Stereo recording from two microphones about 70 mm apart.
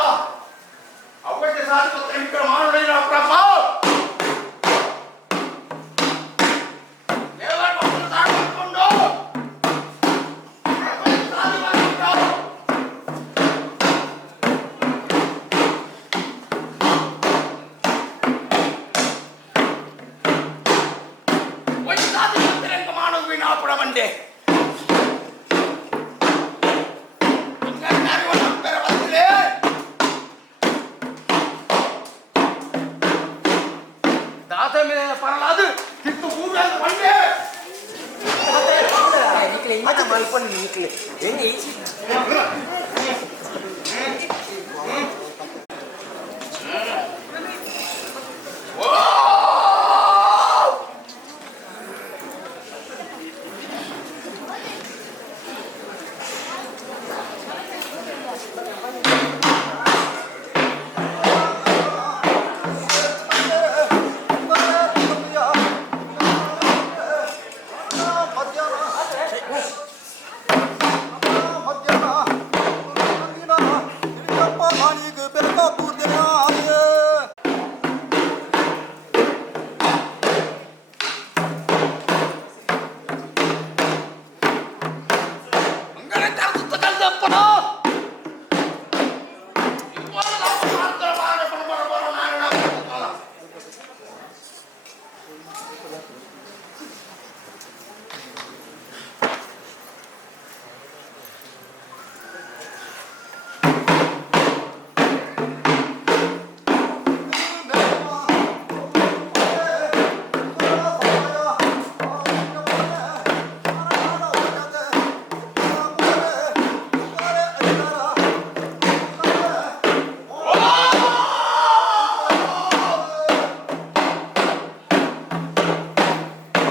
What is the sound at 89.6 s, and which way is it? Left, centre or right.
Chop, centre.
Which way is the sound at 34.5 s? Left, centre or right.
Centre.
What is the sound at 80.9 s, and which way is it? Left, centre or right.
Tap, centre.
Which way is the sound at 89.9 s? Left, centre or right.
Centre.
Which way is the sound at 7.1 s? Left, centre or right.
Centre.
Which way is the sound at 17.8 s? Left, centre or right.
Centre.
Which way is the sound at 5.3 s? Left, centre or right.
Centre.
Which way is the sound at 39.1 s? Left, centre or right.
Left.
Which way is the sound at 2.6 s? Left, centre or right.
Centre.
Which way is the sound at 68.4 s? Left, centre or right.
Centre.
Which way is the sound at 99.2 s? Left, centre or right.
Right.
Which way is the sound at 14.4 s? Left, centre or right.
Centre.